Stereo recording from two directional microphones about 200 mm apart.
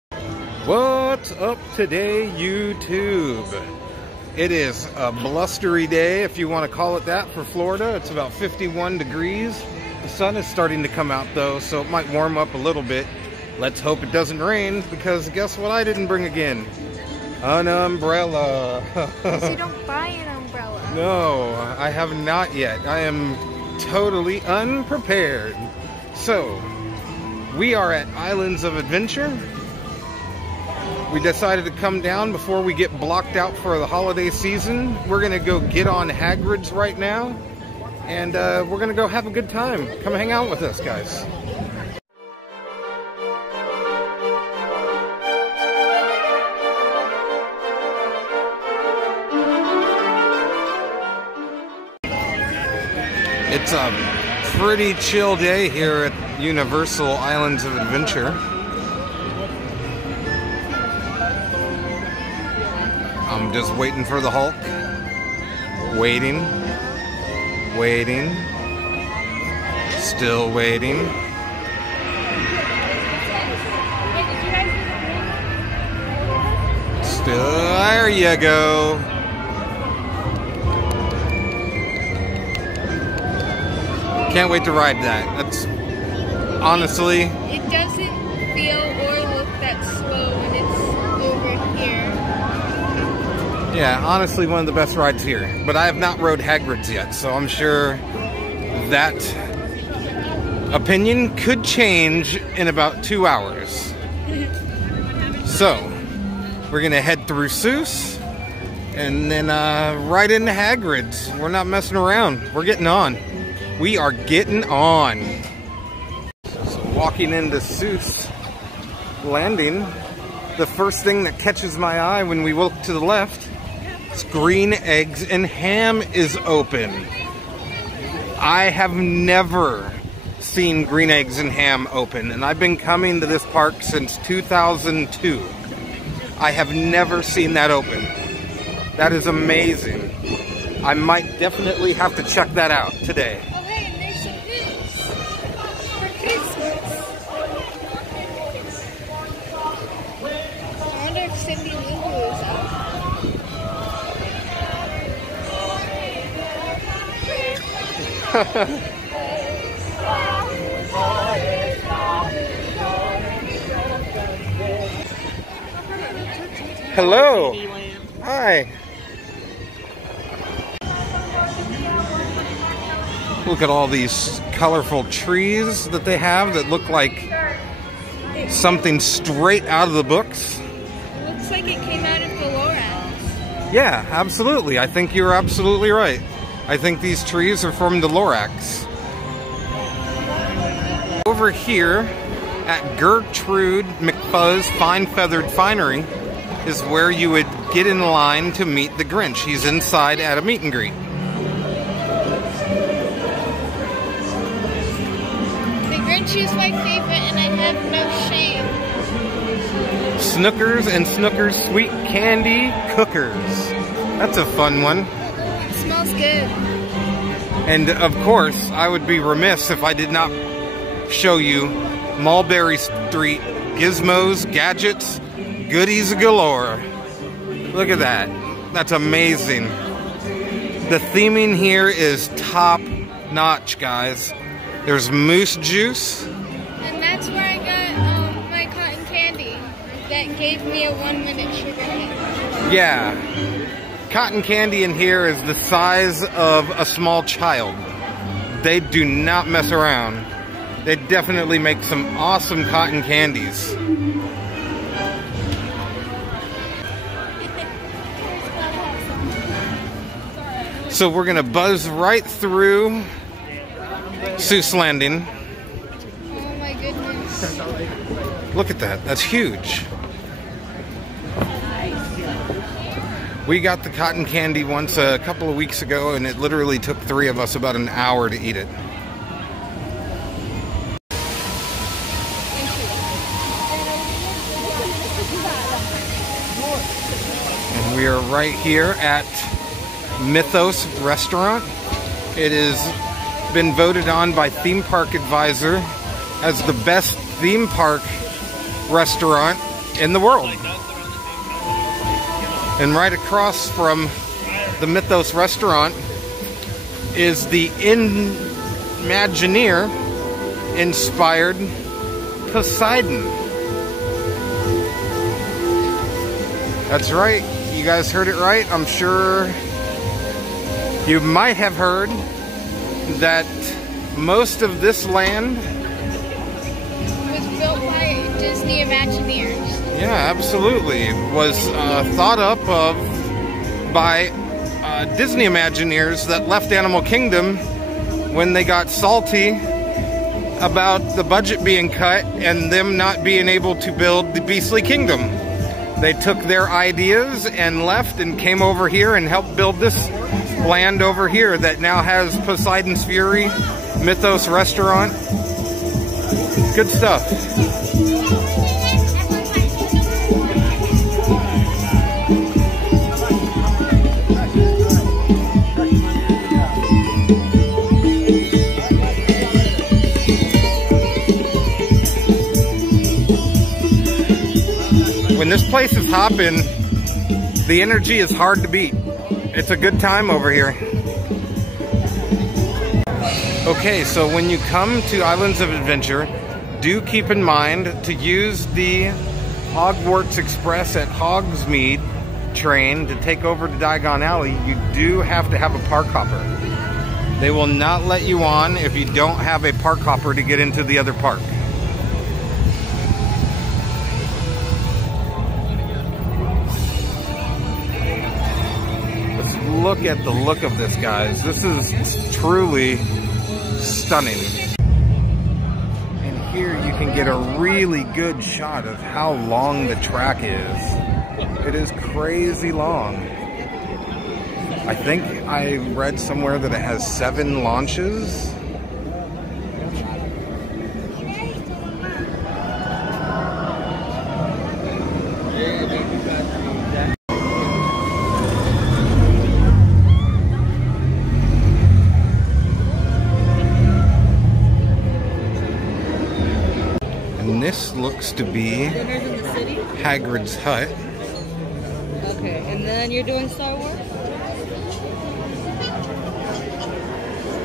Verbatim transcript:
What's up today, YouTube? It is a blustery day, if you want to call it that, for Florida. It's about fifty-one degrees. The sun is starting to come out though, so it might warm up a little bit. Let's hope it doesn't rain, because guess what I didn't bring again? An umbrella. So you don't buy an umbrella? No, I have not yet. I am totally unprepared. So, we are at Islands of Adventure. We decided to come down before we get blocked out for the holiday season. We're going to go get on Hagrid's right now. And uh, we're going to go have a good time. Come hang out with us, guys. It's a pretty chill day here at Universal Islands of Adventure. I'm just waiting for the Hulk. Waiting. Waiting. Still waiting. Still, there you go. Can't wait to ride that. That's honestly. It doesn't feel or look that slow when it's over here. Yeah, honestly, one of the best rides here. But I have not rode Hagrid's yet, so I'm sure that opinion could change in about two hours. So, we're gonna head through Seuss and then uh, right into Hagrid's. We're not messing around. We're getting on. We are getting on. So, walking into Seuss Landing, the first thing that catches my eye when we look to the left, it's Green Eggs and Ham is open. I have never seen Green Eggs and Ham open, and I've been coming to this park since two thousand two. I have never seen that open. That is amazing. I might definitely have to check that out today. Oh, hey, there's some goose for Christmas. I wonder if Cindy Lou Who is out. Hello. Hi. Look at all these colorful trees that they have that look like something straight out of the books. It looks like it came out of the Lorax. Yeah, absolutely. I think you're absolutely right. I think these trees are from the Lorax. Over here at Gertrude McFuzz Fine Feathered Finery is where you would get in line to meet the Grinch. He's inside at a meet and greet. The Grinch is my favorite and I have no shame. Snookers and Snookers Sweet Candy Cookers. That's a fun one. It smells good. And of course, I would be remiss if I did not show you Mulberry Street gizmos, gadgets, goodies galore. Look at that. That's amazing. The theming here is top notch, guys. There's Moose Juice. And that's where I got um, my cotton candy that gave me a one minute sugar hit. Yeah. Cotton candy in here is the size of a small child. They do not mess around. They definitely make some awesome cotton candies. So we're gonna buzz right through Seuss Landing. Oh my goodness. Look at that, that's huge. We got the cotton candy once a couple of weeks ago, and it literally took three of us about an hour to eat it. And we are right here at Mythos Restaurant. It has been voted on by Theme Park Advisor as the best theme park restaurant in the world. And right across from the Mythos Restaurant is the Imagineer inspired Poseidon. That's right, you guys heard it right. I'm sure you might have heard that most of this land was built by Disney Imagineers. Yeah, absolutely. It was uh, thought up of by uh, Disney Imagineers that left Animal Kingdom when they got salty about the budget being cut and them not being able to build the Beastly Kingdom. They took their ideas and left and came over here and helped build this land over here that now has Poseidon's Fury, Mythos Restaurant. Good stuff. When this place is hopping, the energy is hard to beat. It's a good time over here. Okay, so when you come to Islands of Adventure, do keep in mind to use the Hogwarts Express at Hogsmeade train to take over to Diagon Alley. You do have to have a park hopper. They will not let you on if you don't have a park hopper to get into the other park. Look at the look of this, guys. This is truly stunning. And here you can get a really good shot of how long the track is. It is crazy long. I think I read somewhere that it has seven launches. This looks to be Hagrid's hut. Okay, and then you're doing Star Wars?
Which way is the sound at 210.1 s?
5° left (ahead or behind).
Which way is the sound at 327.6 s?
50° left (ahead or behind).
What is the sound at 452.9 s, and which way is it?
Speech, 55° left (ahead or behind).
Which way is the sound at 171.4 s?
45° left (ahead or behind).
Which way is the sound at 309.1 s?
5° left (ahead or behind).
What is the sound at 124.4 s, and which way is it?
Speech, centre (ahead or behind).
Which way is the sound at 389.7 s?
10° left (ahead or behind).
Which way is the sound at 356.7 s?
5° left (ahead or behind).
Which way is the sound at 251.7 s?
5° left (ahead or behind).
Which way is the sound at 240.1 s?
40° left (ahead or behind).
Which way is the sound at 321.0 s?
10° left (ahead or behind).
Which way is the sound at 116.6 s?
5° left (ahead or behind).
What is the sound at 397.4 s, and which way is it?
Speech, 25° left (ahead or behind).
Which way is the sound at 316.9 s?
15° left (ahead or behind).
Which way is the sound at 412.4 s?
5° left (ahead or behind).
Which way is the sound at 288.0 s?
5° left (ahead or behind).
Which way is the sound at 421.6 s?
10° left (ahead or behind).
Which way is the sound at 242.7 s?
10° left (ahead or behind).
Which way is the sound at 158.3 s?
5° left (ahead or behind).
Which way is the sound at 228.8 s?
5° left (ahead or behind).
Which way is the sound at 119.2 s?
10° left (ahead or behind).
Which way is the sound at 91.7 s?
40° left (ahead or behind).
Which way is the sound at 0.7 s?
5° right (ahead or behind).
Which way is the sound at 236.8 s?
55° left (ahead or behind).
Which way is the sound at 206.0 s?
50° left (ahead or behind).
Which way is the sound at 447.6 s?
5° left (ahead or behind).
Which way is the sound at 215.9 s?
50° left (ahead or behind).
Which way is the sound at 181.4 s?
50° left (ahead or behind).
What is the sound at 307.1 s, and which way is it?
Speech, 5° left (ahead or behind).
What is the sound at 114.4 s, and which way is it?
Speech, 5° left (ahead or behind).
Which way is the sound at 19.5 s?
10° left (ahead or behind).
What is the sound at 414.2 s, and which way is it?
Speech, 55° left (ahead or behind).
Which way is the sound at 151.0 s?
40° left (ahead or behind).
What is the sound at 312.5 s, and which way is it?
Speech, 5° left (ahead or behind).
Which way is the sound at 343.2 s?
5° left (ahead or behind).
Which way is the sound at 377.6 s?
10° left (ahead or behind).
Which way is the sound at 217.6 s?
10° left (ahead or behind).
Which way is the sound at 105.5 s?
Centre (ahead or behind).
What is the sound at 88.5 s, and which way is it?
Vehicle, 40° left (ahead or behind).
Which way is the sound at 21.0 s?
5° right (ahead or behind).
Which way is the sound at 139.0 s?
5° left (ahead or behind).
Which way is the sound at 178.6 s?
5° left (ahead or behind).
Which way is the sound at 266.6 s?
45° left (ahead or behind).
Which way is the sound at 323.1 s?
5° left (ahead or behind).